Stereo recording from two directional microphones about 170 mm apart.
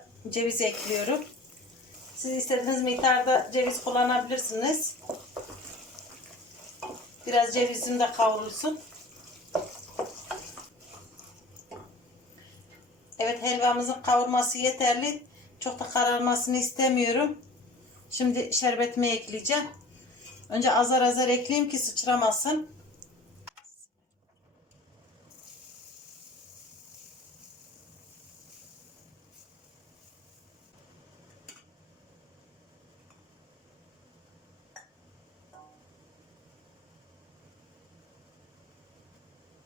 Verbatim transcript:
ceviz ekliyorum. Siz istediğiniz miktarda ceviz kullanabilirsiniz. Biraz cevizim de kavrulsun. Evet, helvamızın kavurması yeterli. Çok da kararmasını istemiyorum. Şimdi şerbetimi ekleyeceğim. Önce azar azar ekleyeyim ki sıçramasın.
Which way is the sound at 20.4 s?
20° left (ahead or behind).